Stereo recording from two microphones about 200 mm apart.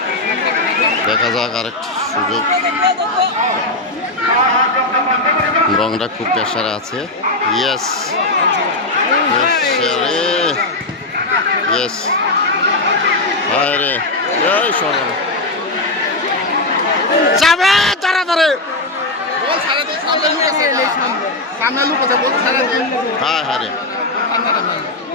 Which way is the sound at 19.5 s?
25° right (ahead or behind).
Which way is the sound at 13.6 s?
10° left (ahead or behind).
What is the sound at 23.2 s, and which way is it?
Speech, centre (ahead or behind).